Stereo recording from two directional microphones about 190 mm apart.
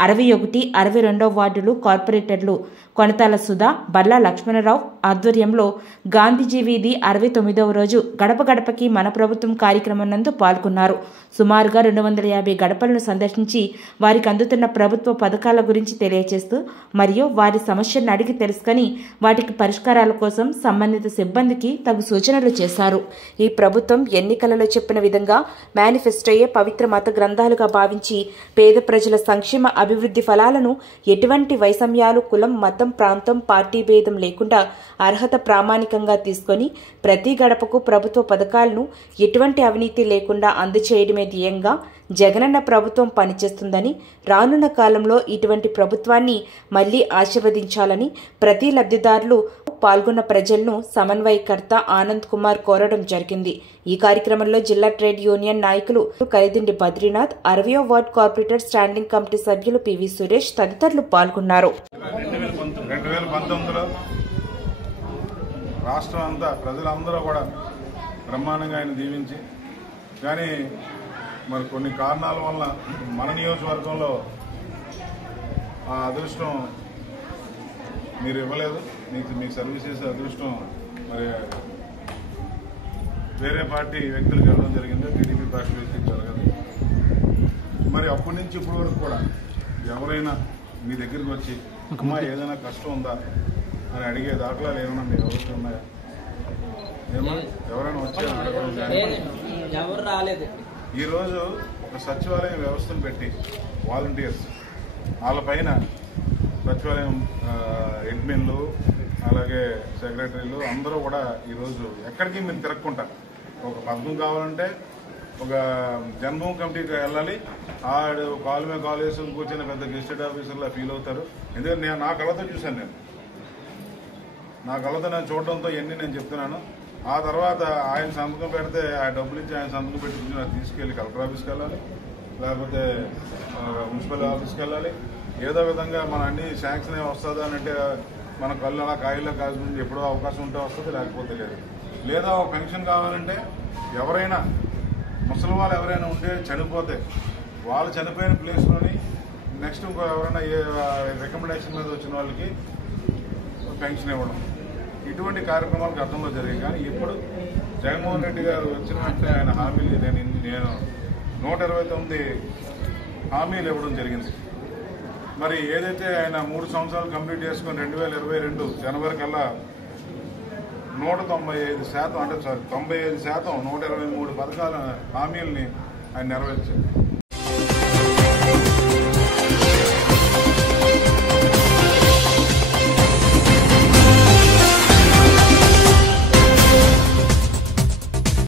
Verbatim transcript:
అరవై ఒకటి అరవై రెండవ వార్డులు కార్పొరేటర్లు కొనతాల సుధా, బల్లా లక్ష్మణరావు ఆధ్వర్యంలో గాంధీజీ వీధి అరవై తొమ్మిదవ రోజు గడప గడపకి మన ప్రభుత్వం కార్యక్రమం నందు పాల్గొన్నారు. సుమారుగా రెండు వందల యాభై గడపలను సందర్శించి వారికి అందుతున్న ప్రభుత్వ పథకాల గురించి తెలియజేస్తూ మరియు వారి సమస్యలను అడిగి తెలుసుకొని వాటికి పరిష్కారాల కోసం సంబంధిత సిబ్బందికి తగు సూచనలు చేశారు. ఈ ప్రభుత్వం ఎన్నికలలో చెప్పిన విధంగా మేనిఫెస్టోయే పవిత్ర మత గ్రంథాలుగా భావించి పేద ప్రజల సంక్షేమ అభివృద్ధి ఫలాలను ఎటువంటి వైషమ్యాలు, కులం, మతం, ప్రాంతం, పార్టీ భేదం లేకుండా అర్హత ప్రామాణికంగా తీసుకొని ప్రతి గడపకు ప్రభుత్వ పథకాలను ఎటువంటి అవినీతి లేకుండా అందచేయడమే ధ్యేయంగా జగనన్న ప్రభుత్వం పనిచేస్తుందని, రానున్న కాలంలో ఇటువంటి ప్రభుత్వాన్ని మళ్లీ ఆశీర్వదించాలని ప్రతి లబ్ధిదారులు పాల్గొన్న ప్రజలను సమన్వయకర్త ఆనంద్ కుమార్ కోరడం జరిగింది. ఈ కార్యక్రమంలో జిల్లా ట్రేడ్ యూనియన్ నాయకులు Kalidindi Badrinath, అరవయో ward corporator standing committee సభ్యులు పివి సురేష్ తదితరులు పాల్గొన్నారు. రెండు వేల పంతొమ్మిదిలో రాష్ట్రం అంతా ప్రజలందరూ కూడా బ్రహ్మాండంగా ఆయన దీవించి, కానీ మరి కొన్ని కారణాల వల్ల మన నియోజకవర్గంలో ఆ అదృష్టం మీరు ఇవ్వలేదు. మీకు మీ సర్వీస్ చేసే అదృష్టం మరి వేరే పార్టీ వ్యక్తులకు ఇవ్వడం జరిగింది, టీడీపీ పార్టీ వ్యక్తులకు జరగదు. మరి అప్పటి నుంచి ఇప్పటి వరకు కూడా ఎవరైనా మీ దగ్గరికి వచ్చి అమ్మా ఏదైనా కష్టం ఉందా అని అడిగే దాఖలాలు ఏమన్నా మీ ఎవరికి ఉన్నాయా? ఏమో ఎవరైనా వచ్చి అడగడం ఎవరు రాలేదు. ఈరోజు ఒక సచివాలయం వ్యవస్థను పెట్టి వాలంటీర్స్ వాళ్ళ పైన సచివాలయం అడ్మిన్లు అలాగే సెక్రటరీలు అందరూ కూడా ఈరోజు ఎక్కడికి మీరు తిరక్కుంటారు. ఒక పథకం కావాలంటే ఒక జన్మభూమి కమిటీకి వెళ్ళాలి, ఆడు కాలు మీద కాలు వేసుకుని కూర్చొని పెద్ద గెస్టెడ్ ఆఫీసర్లా ఫీల్ అవుతారు. ఎందుకంటే నేను నా కళ్ళతో చూశాను, నేను నా కళ్ళతో నేను చూడడంతో ఎన్ని నేను చెప్తున్నాను. ఆ తర్వాత ఆయన సంతకం పెడితే ఆ డబ్బులు ఇచ్చి ఆయన సంతకం పెట్టి అది తీసుకెళ్ళి కలెక్టర్ ఆఫీస్కి వెళ్ళాలి, లేకపోతే మున్సిపల్ ఆఫీస్కి వెళ్ళాలి. ఏదో విధంగా మన అన్ని శాంక్షన్ ఏమి వస్తుందా అని అంటే మన కళ్ళు అలా కాయల్లో కాసుకుని ఎప్పుడో అవకాశం ఉంటే వస్తుంది, లేకపోతే లేదు. లేదా ఒక పెన్షన్ కావాలంటే ఎవరైనా ముసలి వాళ్ళు ఎవరైనా ఉంటే చనిపోతే వాళ్ళు చనిపోయిన ప్లేస్లోని నెక్స్ట్ ఇంకో ఎవరైనా ఏ రికమెండేషన్ మీద వచ్చిన వాళ్ళకి పెన్షన్ ఇవ్వడం, ఇటువంటి కార్యక్రమాలు గతంలో జరిగాయి. కానీ ఇప్పుడు జగన్మోహన్ రెడ్డి గారు వచ్చిన వెంటనే ఆయన హామీలు నేను నేను నూట ఇరవై తొమ్మిది హామీలు ఇవ్వడం జరిగింది. మరి ఏదైతే ఆయన మూడు సంవత్సరాలు కంప్లీట్ చేసుకుని రెండు వేల ఇరవై రెండు జనవరి కల్లా నూట తొంభై ఐదు శాతం అంటే సారీ తొంభై ఐదు శాతం నూట ఇరవై మూడు పథకాల హామీలని ఆయన నెరవేర్చారు.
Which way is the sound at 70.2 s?
5° right (ahead or behind).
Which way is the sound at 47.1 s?
15° right (ahead or behind).